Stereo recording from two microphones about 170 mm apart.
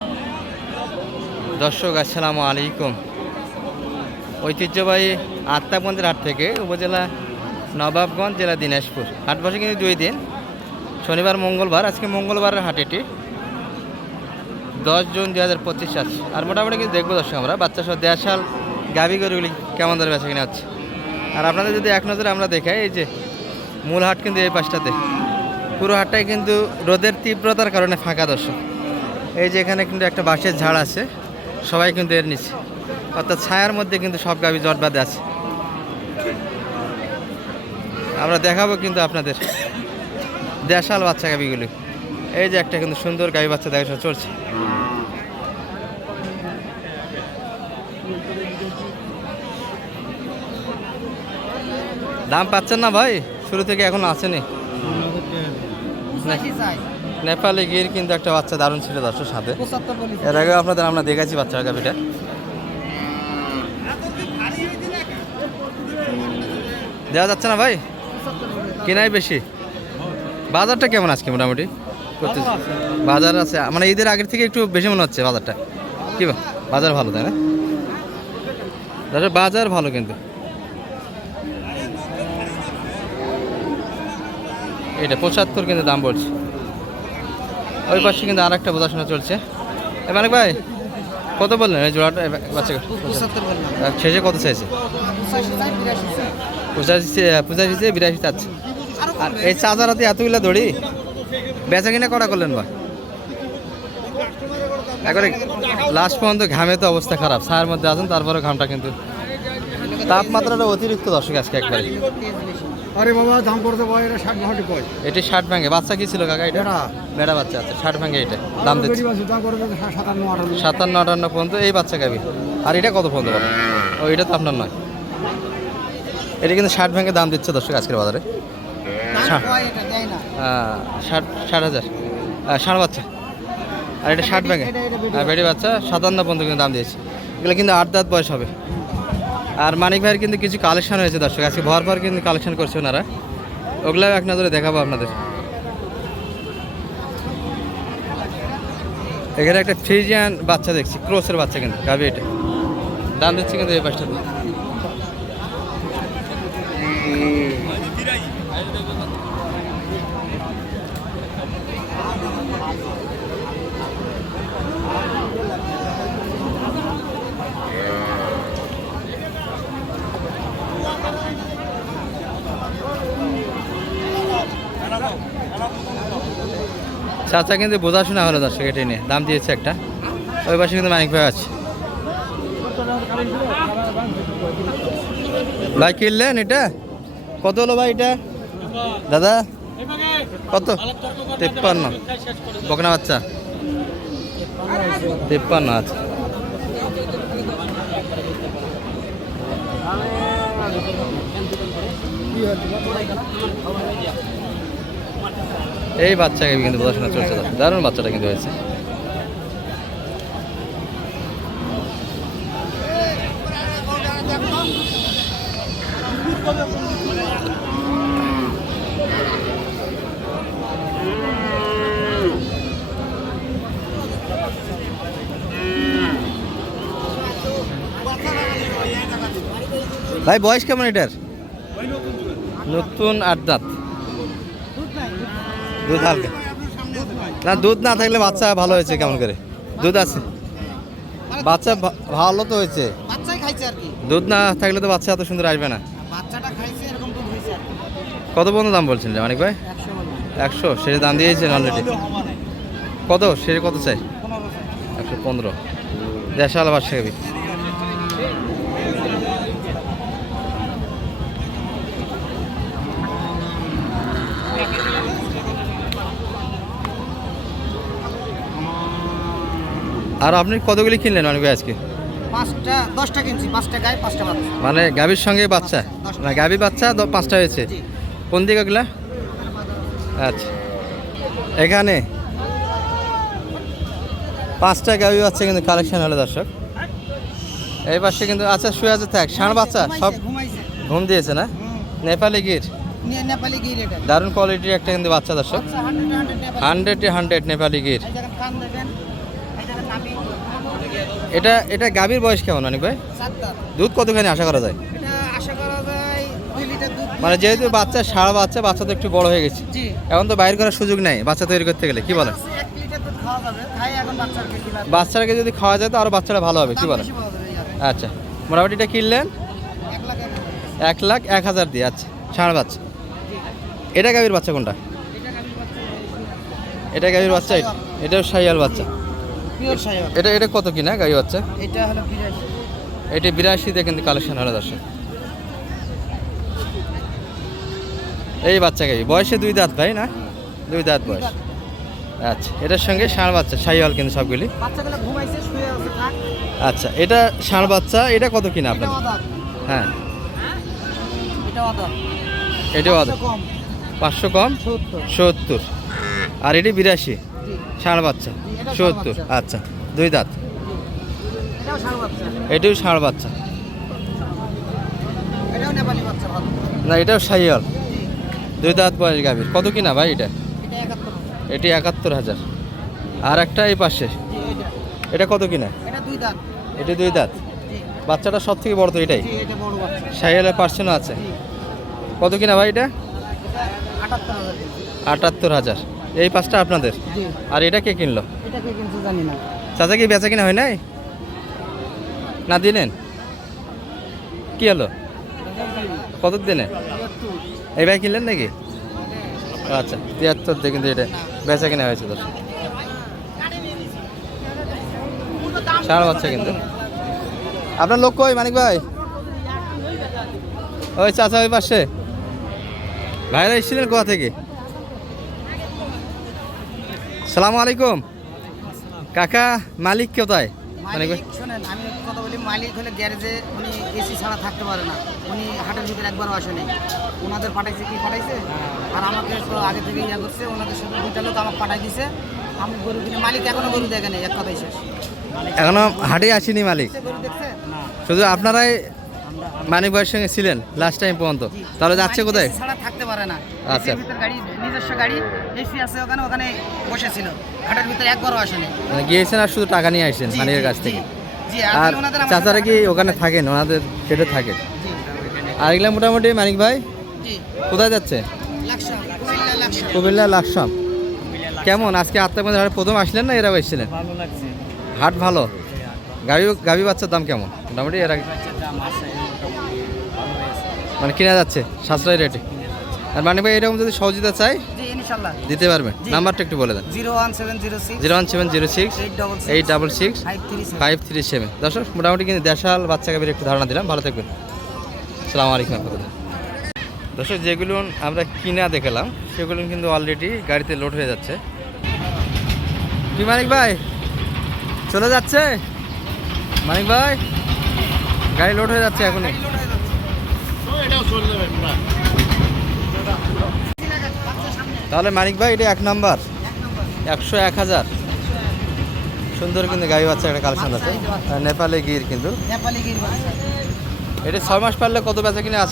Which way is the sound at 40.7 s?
10° left (ahead or behind).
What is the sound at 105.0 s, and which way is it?
Speech, 5° left (ahead or behind).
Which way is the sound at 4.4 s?
10° left (ahead or behind).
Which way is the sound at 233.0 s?
10° left (ahead or behind).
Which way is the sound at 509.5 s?
15° left (ahead or behind).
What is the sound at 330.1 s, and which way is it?
Speech, 5° left (ahead or behind).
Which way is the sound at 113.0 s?
70° left (ahead or behind).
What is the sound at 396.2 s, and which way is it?
Speech, 10° left (ahead or behind).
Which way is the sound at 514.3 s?
10° left (ahead or behind).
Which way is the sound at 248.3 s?
10° left (ahead or behind).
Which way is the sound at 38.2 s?
10° left (ahead or behind).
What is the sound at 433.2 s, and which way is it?
Speech, 5° right (ahead or behind).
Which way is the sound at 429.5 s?
10° right (ahead or behind).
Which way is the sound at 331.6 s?
50° left (ahead or behind).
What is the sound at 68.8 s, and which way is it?
Speech, 10° left (ahead or behind).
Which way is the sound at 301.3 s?
10° left (ahead or behind).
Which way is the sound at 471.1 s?
10° left (ahead or behind).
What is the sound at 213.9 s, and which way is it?
Vehicle, 45° left (ahead or behind).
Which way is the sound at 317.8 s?
5° left (ahead or behind).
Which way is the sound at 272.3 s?
5° left (ahead or behind).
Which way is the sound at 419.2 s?
10° left (ahead or behind).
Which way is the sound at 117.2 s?
15° right (ahead or behind).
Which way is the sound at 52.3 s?
10° left (ahead or behind).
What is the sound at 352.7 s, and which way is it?
Speech, 10° left (ahead or behind).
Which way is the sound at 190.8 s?
40° left (ahead or behind).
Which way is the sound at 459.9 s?
30° left (ahead or behind).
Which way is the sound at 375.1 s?
10° left (ahead or behind).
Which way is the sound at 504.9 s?
10° left (ahead or behind).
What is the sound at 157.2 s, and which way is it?
Speech, 65° left (ahead or behind).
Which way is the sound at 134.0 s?
5° left (ahead or behind).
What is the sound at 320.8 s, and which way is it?
Speech, 5° left (ahead or behind).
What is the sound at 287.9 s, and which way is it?
Speech, 5° left (ahead or behind).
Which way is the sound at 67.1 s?
15° left (ahead or behind).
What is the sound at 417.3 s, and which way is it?
Speech, 15° left (ahead or behind).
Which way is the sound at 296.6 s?
Centre (ahead or behind).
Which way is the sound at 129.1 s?
10° left (ahead or behind).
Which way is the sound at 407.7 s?
20° left (ahead or behind).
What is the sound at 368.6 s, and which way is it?
Speech, 15° left (ahead or behind).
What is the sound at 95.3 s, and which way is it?
Speech, 30° left (ahead or behind).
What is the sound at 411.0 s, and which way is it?
Speech, 25° left (ahead or behind).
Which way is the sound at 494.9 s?
10° left (ahead or behind).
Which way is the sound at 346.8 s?
Centre (ahead or behind).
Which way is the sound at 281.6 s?
15° left (ahead or behind).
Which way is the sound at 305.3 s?
65° left (ahead or behind).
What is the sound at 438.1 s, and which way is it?
Speech, 10° left (ahead or behind).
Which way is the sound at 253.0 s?
10° left (ahead or behind).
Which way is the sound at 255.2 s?
5° left (ahead or behind).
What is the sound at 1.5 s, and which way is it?
A man's voice, 10° left (ahead or behind).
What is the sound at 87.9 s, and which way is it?
Speech, 10° left (ahead or behind).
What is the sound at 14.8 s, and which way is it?
A man's voice, 10° left (ahead or behind).